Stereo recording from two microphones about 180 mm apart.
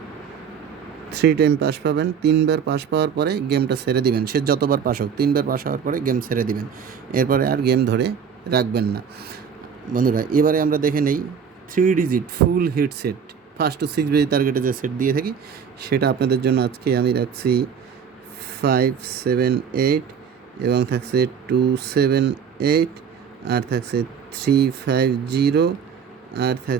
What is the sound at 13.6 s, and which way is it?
A man's voice, 65° right (ahead or behind).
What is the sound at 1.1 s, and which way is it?
Speech, 65° right (ahead or behind).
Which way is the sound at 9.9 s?
50° right (ahead or behind).